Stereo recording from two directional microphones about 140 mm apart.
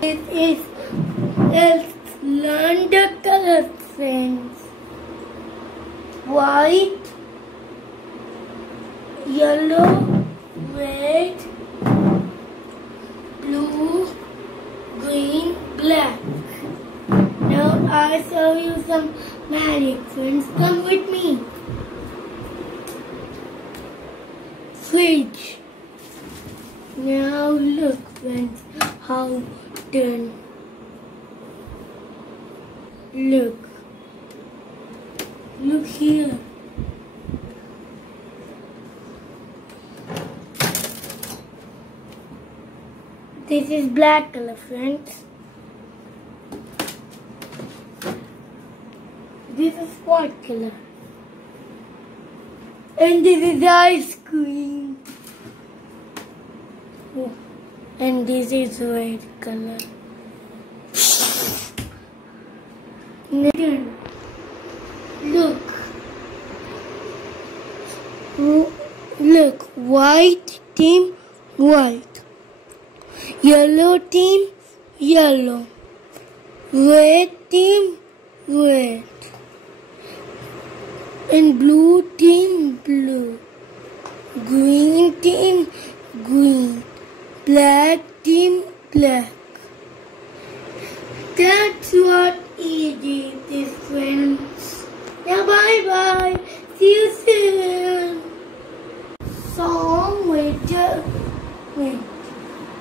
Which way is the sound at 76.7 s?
75° right (ahead or behind).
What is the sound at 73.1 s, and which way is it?
A woman's voice, 90° right.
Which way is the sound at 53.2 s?
10° right (ahead or behind).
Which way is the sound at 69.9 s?
55° right (ahead or behind).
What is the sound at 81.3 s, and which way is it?
Speech, 90° right.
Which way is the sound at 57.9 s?
25° left (ahead or behind).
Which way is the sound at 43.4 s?
5° left (ahead or behind).